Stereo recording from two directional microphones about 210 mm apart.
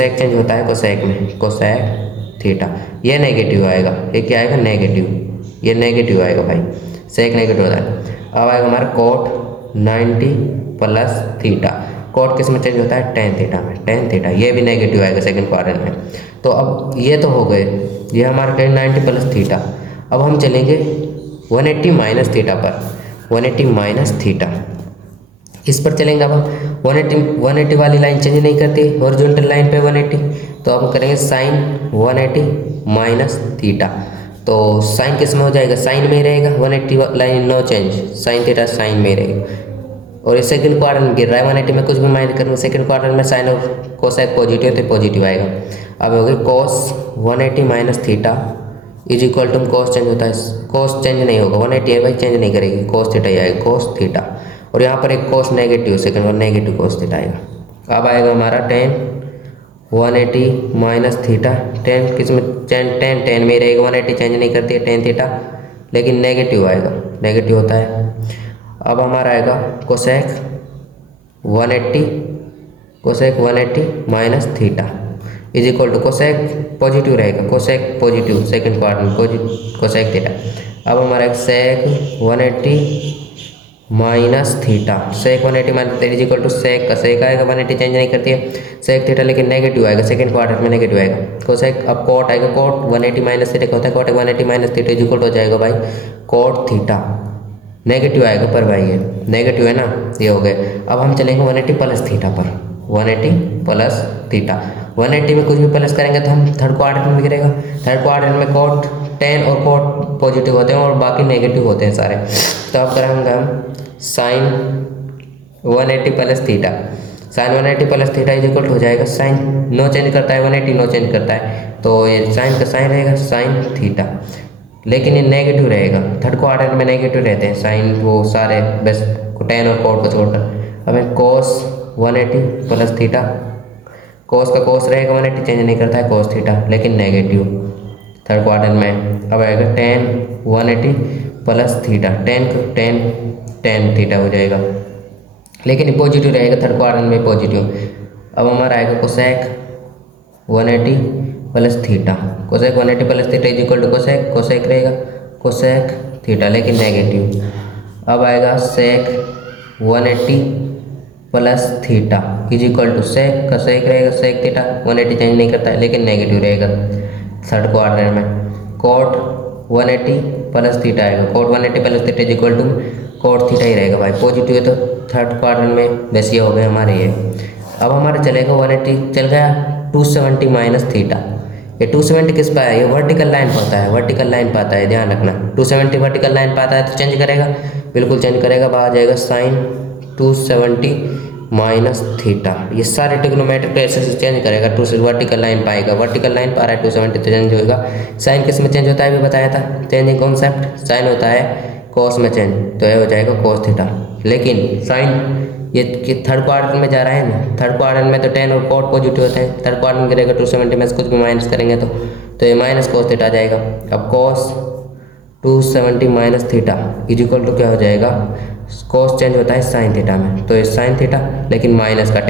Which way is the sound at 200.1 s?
45° left (ahead or behind).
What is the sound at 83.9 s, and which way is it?
Speech, 45° left (ahead or behind).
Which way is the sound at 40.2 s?
40° left (ahead or behind).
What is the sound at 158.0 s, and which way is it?
A man's voice, 50° left (ahead or behind).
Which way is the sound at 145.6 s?
45° left (ahead or behind).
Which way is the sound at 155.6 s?
50° left (ahead or behind).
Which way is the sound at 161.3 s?
50° left (ahead or behind).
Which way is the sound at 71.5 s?
45° left (ahead or behind).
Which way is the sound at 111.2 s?
45° left (ahead or behind).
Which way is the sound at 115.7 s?
40° left (ahead or behind).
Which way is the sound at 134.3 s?
45° left (ahead or behind).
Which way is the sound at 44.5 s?
45° left (ahead or behind).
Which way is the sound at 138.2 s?
45° left (ahead or behind).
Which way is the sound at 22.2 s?
40° left (ahead or behind).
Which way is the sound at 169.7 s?
50° left (ahead or behind).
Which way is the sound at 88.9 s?
45° left (ahead or behind).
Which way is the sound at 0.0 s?
40° left (ahead or behind).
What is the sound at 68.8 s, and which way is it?
Speech, 40° left (ahead or behind).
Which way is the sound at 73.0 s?
45° left (ahead or behind).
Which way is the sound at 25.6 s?
45° left (ahead or behind).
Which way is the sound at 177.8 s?
45° left (ahead or behind).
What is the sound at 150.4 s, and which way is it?
A man's voice, 50° left (ahead or behind).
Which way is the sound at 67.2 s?
45° left (ahead or behind).